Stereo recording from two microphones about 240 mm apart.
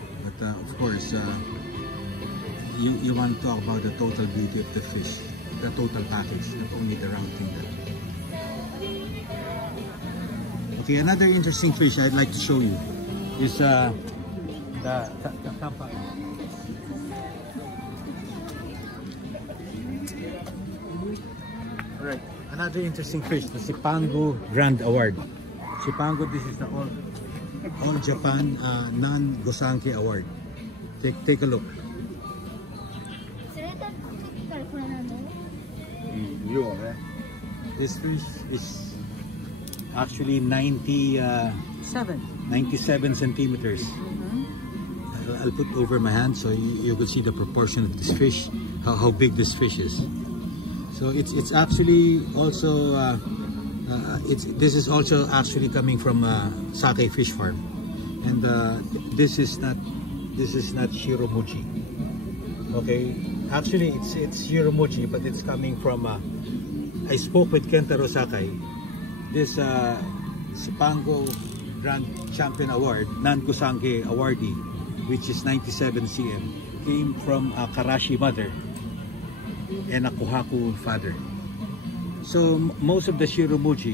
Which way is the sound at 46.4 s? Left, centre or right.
Centre.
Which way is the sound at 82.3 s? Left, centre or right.
Centre.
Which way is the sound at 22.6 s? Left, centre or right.
Centre.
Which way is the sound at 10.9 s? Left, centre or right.
Centre.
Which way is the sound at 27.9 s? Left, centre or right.
Centre.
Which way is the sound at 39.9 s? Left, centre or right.
Centre.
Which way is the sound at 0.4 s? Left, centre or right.
Left.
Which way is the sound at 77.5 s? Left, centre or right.
Centre.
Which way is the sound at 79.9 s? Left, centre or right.
Centre.